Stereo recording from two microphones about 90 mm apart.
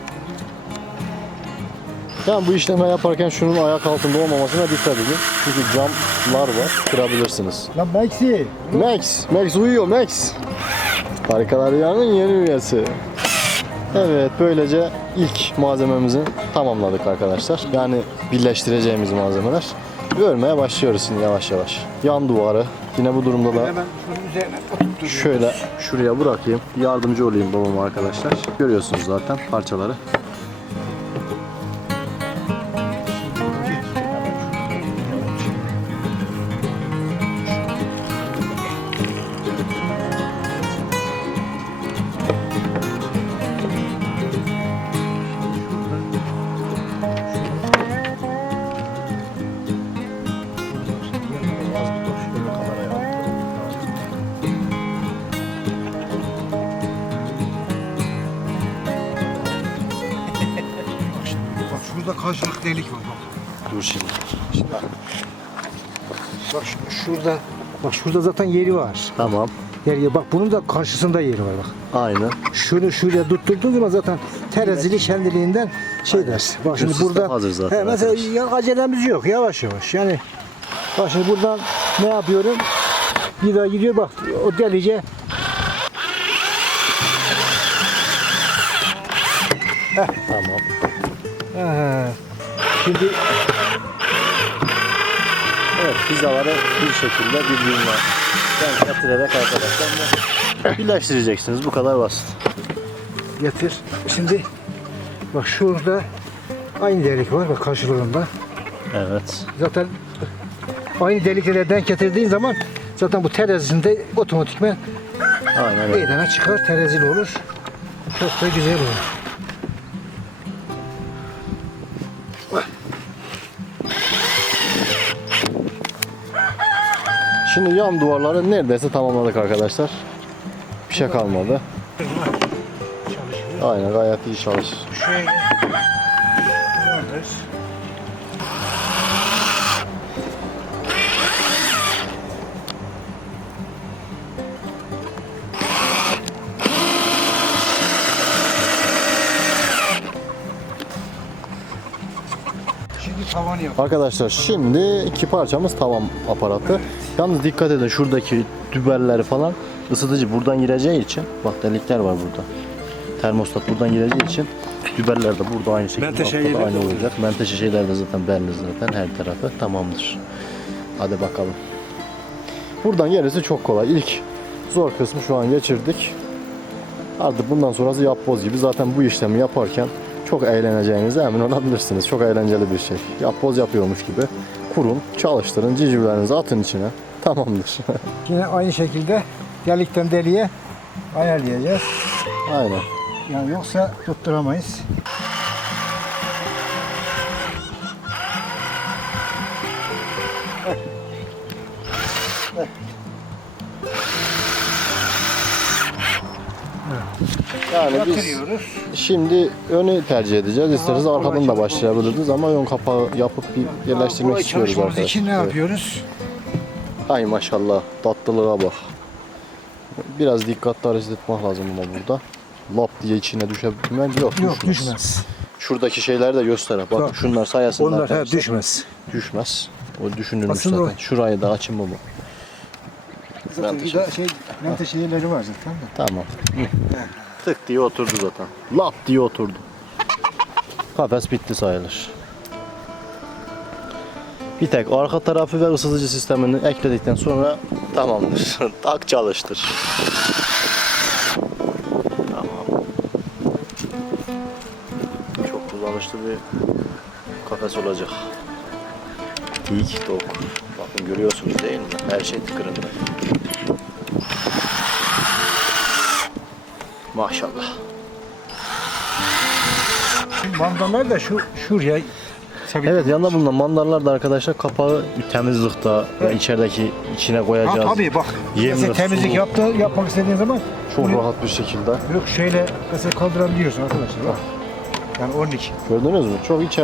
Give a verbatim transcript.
Yani bu işlemi yaparken şunun ayak altında olmamasına dikkat edin. Çünkü camlar var, kırabilirsiniz. Lan Max'i! Max! Max uyuyor, Max! Harikalar Diyarı'nın yeni üyesi. Evet, böylece ilk malzememizi tamamladık arkadaşlar. Yani birleştireceğimiz malzemeler. Örmeye başlıyoruz şimdi yavaş yavaş. Yan duvarı. Yine bu durumda da şöyle şuraya bırakayım. Yardımcı olayım babama arkadaşlar. Görüyorsunuz zaten parçaları. Burada karşılık delik var bak. Dur şimdi. Şimdi bak. Bak şurada. Bak şurada zaten yeri var. Tamam. Yeri bak bunun da karşısında yeri var bak. Aynen. Şunu şuraya tutturduğun zaman zaten terazili kendiliğinden şey dersin. Bak şimdi burada he, mesela ya, acelemiz yok yavaş yavaş. Yani bak şimdi buradan ne yapıyorum? Bir daha gidiyor bak o delice. Heh. Tamam. Aha. Şimdi evet pizzaları bir şekilde birbirine getirerek arkadaşlar birleştireceksiniz. Bu kadar basit. Getir. Şimdi bak şurada aynı delik var bak karşılığında. Evet. Zaten aynı delikleri denk getirdiğin zaman zaten bu terazisinde otomatikman meydana çıkar, terazili olur. Çok da güzel olur. Şimdi yan duvarları neredeyse tamamladık arkadaşlar. Bir şey kalmadı. Aynen gayet iyi çalışır. Arkadaşlar şimdi iki parçamız tamam aparatı. Yalnız dikkat edin şuradaki dübelleri falan ısıtıcı buradan gireceği için bak delikler var burada. Termostat buradan gireceği için dübeller de burada aynı şekilde aynı olacak. Menteşe şeyler de zaten belli zaten her tarafı tamamdır. Hadi bakalım. Buradan gerisi çok kolay. İlk zor kısmı şu an geçirdik. Artık bundan sonrası yapboz gibi. Zaten bu işlemi yaparken çok eğleneceğinize emin olabilirsiniz. Çok eğlenceli bir şey. Yapboz yapıyormuş gibi. Kurun, çalıştırın, civcivlerinizi atın içine. Tamamdır. Yine aynı şekilde delikten deliğe ayarlayacağız. Aynen. Yani yoksa tutturamayız. Yani biz şimdi önü tercih edeceğiz. İsterseniz arkadan da başlayabiliriz ama ön kapağı yapıp bir yerleştirmek istiyoruz arkadaşlar. için ne evet. yapıyoruz? Ay maşallah tatlılığa bak. Biraz dikkatli hareket etmek lazım buna burada. Lap diye içine düşebilmek yok. Yok düşmez. düşmez. Şuradaki şeyleri de göster. Bak Bak, şunlar sayesinde. Onlar he, düşmez. Düşmez. O düşünülmüş zaten. O. Şurayı da açın baba. Zaten bir de şey, menteşe şeyleri var zaten. Tamam. Tık diye oturdu zaten. Lap diye oturdu. Kafes bitti sayılır. Bir tek arka tarafı ve ısıtıcı sistemini ekledikten sonra tamamdır. Tak çalıştır. Tamam. Çok kullanışlı bir kafes olacak. TikTok. Bakın görüyorsunuz değil mi? Her şey tıkırında. Maşallah. Mandallar da şu şuraya. Evet, yanında bulunan mandallar da arkadaşlar kapağı temizlikte evet. ve içerideki içine koyacağız. Ha, tabii bak. Yemli, temizlik yaptı, yapmak istediğin zaman çok bunu, rahat bir şekilde. Yok şöyle mesela kaldırabiliyorsun arkadaşlar. Bak. Yani on iki. Gördünüz mü? Çok içeride.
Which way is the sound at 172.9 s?
15° right (ahead or behind).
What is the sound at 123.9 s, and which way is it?
Drill, 20° left (ahead or behind).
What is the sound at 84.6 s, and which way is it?
Speech, 20° right (ahead or behind).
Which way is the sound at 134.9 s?
10° left (ahead or behind).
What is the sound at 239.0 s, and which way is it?
Speech, 20° right (ahead or behind).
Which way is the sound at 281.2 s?
10° right (ahead or behind).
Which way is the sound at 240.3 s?
55° right (ahead or behind).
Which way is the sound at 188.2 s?
25° left (ahead or behind).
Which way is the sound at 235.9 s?
5° left (ahead or behind).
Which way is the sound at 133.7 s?
10° right (ahead or behind).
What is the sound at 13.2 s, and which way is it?
Music, centre (ahead or behind).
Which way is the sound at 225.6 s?
5° right (ahead or behind).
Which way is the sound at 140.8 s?
15° left (ahead or behind).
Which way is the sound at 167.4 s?
10° right (ahead or behind).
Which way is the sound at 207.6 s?
Centre (ahead or behind).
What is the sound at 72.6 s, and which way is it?
Speech, 50° right (ahead or behind).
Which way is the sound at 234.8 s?
50° left (ahead or behind).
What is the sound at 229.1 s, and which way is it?
Speech, centre (ahead or behind).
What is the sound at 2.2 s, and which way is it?
Speech, centre (ahead or behind).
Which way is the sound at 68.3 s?
45° right (ahead or behind).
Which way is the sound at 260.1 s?
10° left (ahead or behind).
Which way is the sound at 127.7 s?
5° right (ahead or behind).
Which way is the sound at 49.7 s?
Centre (ahead or behind).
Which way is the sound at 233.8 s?
90° left.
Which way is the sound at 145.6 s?
15° left (ahead or behind).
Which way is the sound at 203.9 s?
15° left (ahead or behind).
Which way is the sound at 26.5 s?
25° right (ahead or behind).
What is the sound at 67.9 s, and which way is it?
Speech, 20° right (ahead or behind).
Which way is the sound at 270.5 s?
15° left (ahead or behind).